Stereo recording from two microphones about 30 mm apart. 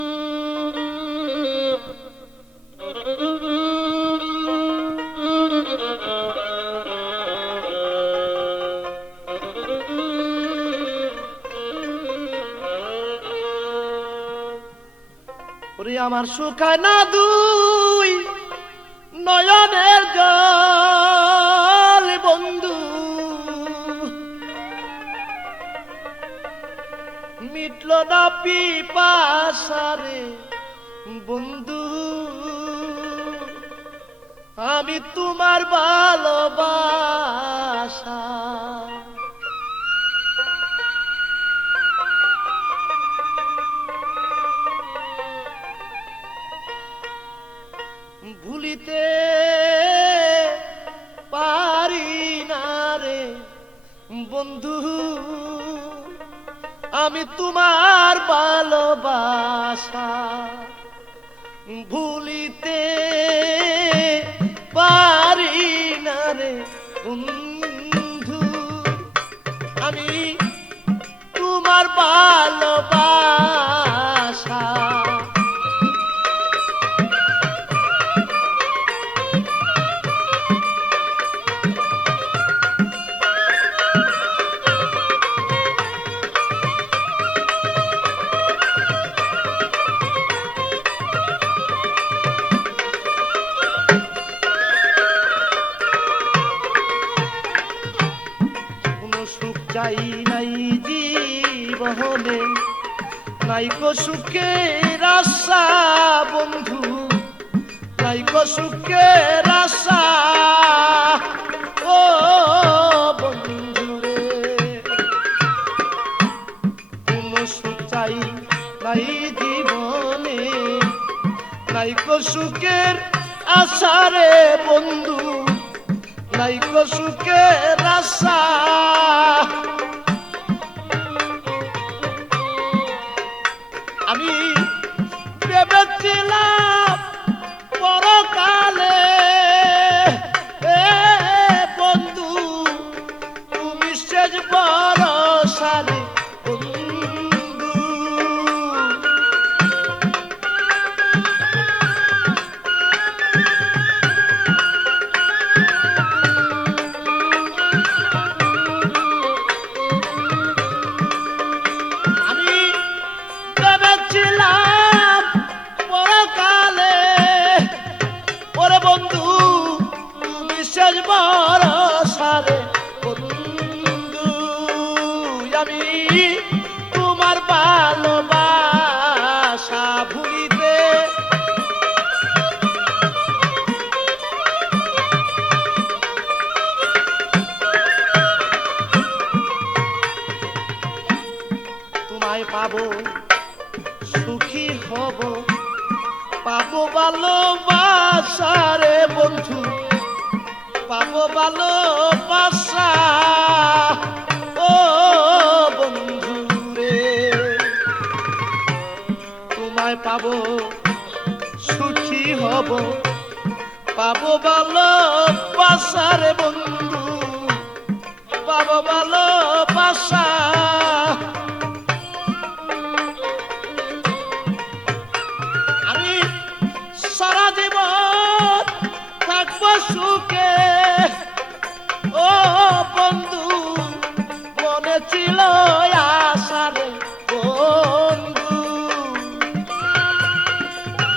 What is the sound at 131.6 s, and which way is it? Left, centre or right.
Music, right.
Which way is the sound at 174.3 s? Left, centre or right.
Right.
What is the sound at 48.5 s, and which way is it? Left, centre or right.
Music, right.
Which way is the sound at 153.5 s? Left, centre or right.
Right.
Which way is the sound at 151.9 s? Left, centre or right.
Right.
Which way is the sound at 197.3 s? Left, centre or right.
Right.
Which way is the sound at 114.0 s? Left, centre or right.
Right.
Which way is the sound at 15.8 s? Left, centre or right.
Right.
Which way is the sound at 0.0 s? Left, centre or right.
Right.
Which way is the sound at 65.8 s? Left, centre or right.
Right.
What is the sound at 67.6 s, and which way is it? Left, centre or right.
Music, right.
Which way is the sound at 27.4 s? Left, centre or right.
Right.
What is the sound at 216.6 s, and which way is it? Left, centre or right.
Music, right.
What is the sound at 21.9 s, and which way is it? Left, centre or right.
Music, right.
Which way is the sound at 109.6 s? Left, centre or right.
Right.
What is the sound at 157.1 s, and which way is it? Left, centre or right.
Music, right.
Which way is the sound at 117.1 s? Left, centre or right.
Right.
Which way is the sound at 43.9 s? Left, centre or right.
Right.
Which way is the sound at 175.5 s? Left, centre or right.
Right.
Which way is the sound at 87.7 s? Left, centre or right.
Right.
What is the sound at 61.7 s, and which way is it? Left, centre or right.
Music, right.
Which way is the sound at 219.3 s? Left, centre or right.
Right.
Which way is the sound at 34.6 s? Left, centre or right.
Right.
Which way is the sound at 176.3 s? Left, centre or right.
Right.